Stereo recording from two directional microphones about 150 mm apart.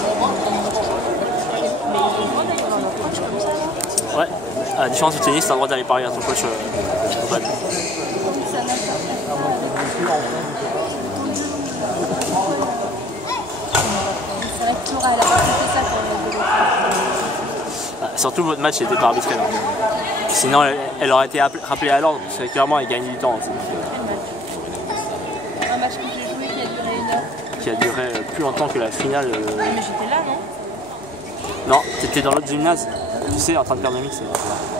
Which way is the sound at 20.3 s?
Centre (ahead or behind).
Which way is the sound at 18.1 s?
5° right (ahead or behind).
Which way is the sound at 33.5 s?
30° right (ahead or behind).